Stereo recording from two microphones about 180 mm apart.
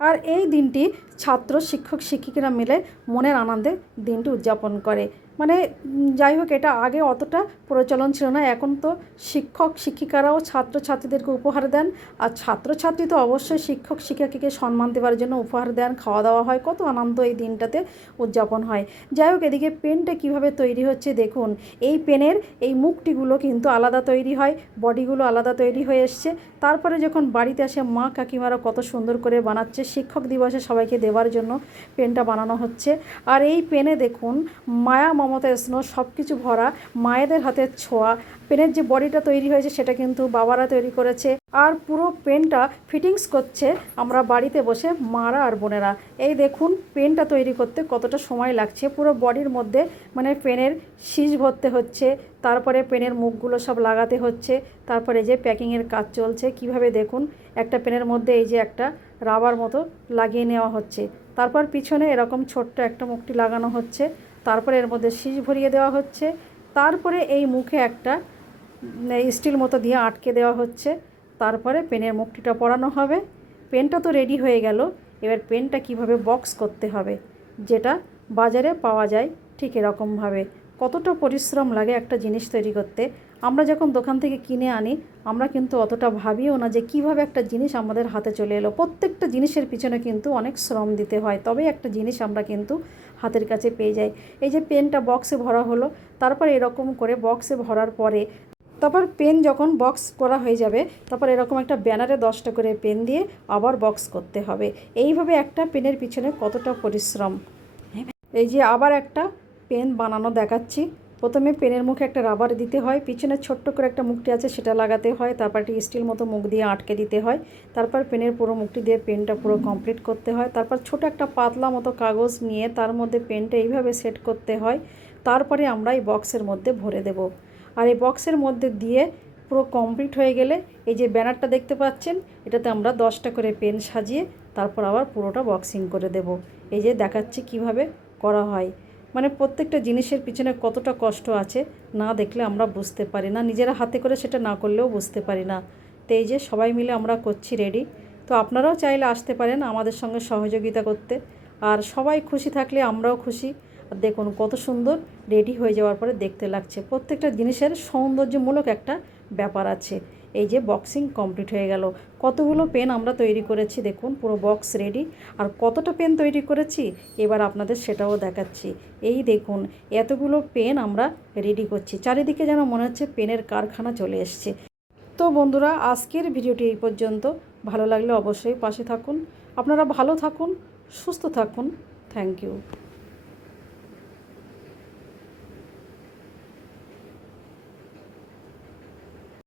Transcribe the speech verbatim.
আর এই দিনটি ছাত্র শিক্ষক শিক্ষিকারা মিলে মনের আনন্দে দিনটি উদযাপন করে। মানে যাই হোক, এটা আগে অতটা প্রচলন ছিল না, এখন তো শিক্ষক শিক্ষিকারাও ছাত্রছাত্রীদেরকে উপহার দেন, আর ছাত্রছাত্রী তো অবশ্যই শিক্ষক শিক্ষিকাকে সম্মান দেওয়ার জন্য উপহার দেন, খাওয়া দাওয়া হয়, কত আনন্দ এই দিনটাতে উদযাপন হয়। যাই হোক, এদিকে পেনটা কিভাবে তৈরি হচ্ছে দেখুন। এই পেনের এই মুখটিগুলো কিন্তু আলাদা তৈরি হয়, বডিগুলো আলাদা তৈরি হয়ে এসছে। তারপরে যখন বাড়িতে আসে মা কাকিমারা কত সুন্দর করে বানাচ্ছে, শিক্ষক দিবসে সবাইকে দেওয়ার জন্য পেনটা বানানো হচ্ছে। আর এই পেনে দেখুন মায়া মমতা স্নেহ সব কিছু ভরা, মায়েদের হাতের ছোঁয়া। পেনের যে বডিটা তৈরি হয়েছে সেটা কিন্তু বাবারা তৈরি করেছে, আর পুরো পেনটা ফিটিংস করছে আমরা বাড়িতে বসে মারা আর বোনেরা। এই দেখুন পেনটা তৈরি করতে কতটা সময় লাগছে, পুরো বডির মধ্যে মানে পেনের শীষ ভরতে হচ্ছে, তারপরে পেনের মুখগুলো সব লাগাতে হচ্ছে, তারপরে যে প্যাকিংয়ের কাজ চলছে কিভাবে দেখুন। একটা পেনের মধ্যে এই যে একটা রাবার মতো লাগিয়ে নেওয়া হচ্ছে, তারপর পিছনে এরকম ছোট্ট একটা মুখটি লাগানো হচ্ছে, তারপরে এর মধ্যে শীষ ভরিয়ে দেওয়া হচ্ছে, তারপরে এই মুখে একটা স্টিল মতো দিয়ে আটকে দেওয়া হচ্ছে, তারপরে পেনের মুখটিটা পরানো হবে। পেনটা তো রেডি হয়ে গেল, এবার পেনটা কিভাবে বক্স করতে হবে, যেটা বাজারে পাওয়া যায় ঠিক এরকমভাবে। কতটা পরিশ্রম লাগে একটা জিনিস তৈরি করতে। আমরা যখন দোকান থেকে কিনে আনি আমরা কিন্তু অতটা ভাবিও না যে কিভাবে একটা জিনিস আমাদের হাতে চলে এলো। প্রত্যেকটা জিনিসের পিছনে কিন্তু অনেক শ্রম দিতে হয়, তবেই একটা জিনিস আমরা কিন্তু হাতের কাছে পেয়ে যাই। এই যে পেনটা বক্সে ভরা হলো, তারপর এরকম করে বক্সে ভরার পরে তারপর পেন যখন বক্স করা হয়ে যাবে, তারপর এরকম একটা ব্যানারে দশটা করে পেন দিয়ে আবার বক্স করতে হবে। এইভাবে একটা পেনের পিছনে কতটা পরিশ্রম। এই যে আবার একটা পেন বানানো দেখাচ্ছি। প্রথমে পেনের মুখে একটা রাবার দিতে হয়, পিছনে ছোট্ট করে একটা মুখটি আছে সেটা লাগাতে হয়, তারপর একটা স্টিল মতো মুখ দিয়ে আটকে দিতে হয়, তারপর পেনের পুরো মুখটি দিয়ে পেনটা পুরো কমপ্লিট করতে হয়। তারপর ছোট একটা পাতলা মতো কাগজ নিয়ে তার মধ্যে পেনটা এইভাবে সেট করতে হয়, তারপরে আমরা এই বক্সের মধ্যে ভরে দেব। আর এই বক্সের মধ্যে দিয়ে পুরো কমপ্লিট হয়ে গেলে এই যে ব্যানারটা দেখতে পাচ্ছেন, এটাতে আমরা দশটা করে পেন সাজিয়ে তারপর আবার পুরোটা বক্সিং করে দেব। এই যে দেখাচ্ছি কিভাবে করা হয়। মানে প্রত্যেকটা জিনিসের পিছনে কতটা কষ্ট আছে না দেখলে আমরা বুঝতে পারি না, নিজেরা হাতে করে সেটা না করলেও বুঝতে পারি না। তো এই যে সবাই মিলে আমরা করছি রেডি। তো আপনারাও চাইলে আসতে পারেন আমাদের সঙ্গে সহযোগিতা করতে, আর সবাই খুশি থাকলে আমরাও খুশি। আর দেখুন কত সুন্দর রেডি হয়ে যাওয়ার পরে দেখতে লাগছে। প্রত্যেকটা জিনিসের সৌন্দর্যমূলক একটা ব্যাপার আছে। এই যে বক্সিং কমপ্লিট হয়ে গেল। কতগুলো পেন আমরা তৈরি করেছি দেখুন, পুরো বক্স রেডি। আর কতটা পেন তৈরি করেছি এবার আপনাদের সেটাও দেখাচ্ছি। এই দেখুন এতগুলো পেন আমরা রেডি করছি, চারিদিকে যেন মনে হচ্ছে পেনের কারখানা চলে এসছে। তো বন্ধুরা আজকের ভিডিওটি এই পর্যন্ত। ভালো লাগলে অবশ্যই পাশে থাকুন। আপনারা ভালো থাকুন, সুস্থ থাকুন। Thank you.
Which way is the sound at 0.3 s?
5° right (ahead or behind).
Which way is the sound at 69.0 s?
45° right (ahead or behind).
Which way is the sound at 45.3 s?
5° left (ahead or behind).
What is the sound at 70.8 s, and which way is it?
Speech, centre (ahead or behind).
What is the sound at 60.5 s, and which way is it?
Speech, 5° right (ahead or behind).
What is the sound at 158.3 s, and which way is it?
A woman's voice, centre (ahead or behind).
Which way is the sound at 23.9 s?
5° right (ahead or behind).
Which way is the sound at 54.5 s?
40° right (ahead or behind).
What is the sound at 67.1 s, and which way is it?
Speech, 40° right (ahead or behind).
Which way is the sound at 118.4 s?
5° left (ahead or behind).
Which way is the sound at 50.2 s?
40° right (ahead or behind).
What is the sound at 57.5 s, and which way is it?
A woman's voice, 40° right (ahead or behind).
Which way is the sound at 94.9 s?
5° right (ahead or behind).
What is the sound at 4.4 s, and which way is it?
A woman's voice, centre (ahead or behind).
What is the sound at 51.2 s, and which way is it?
Speech, 5° right (ahead or behind).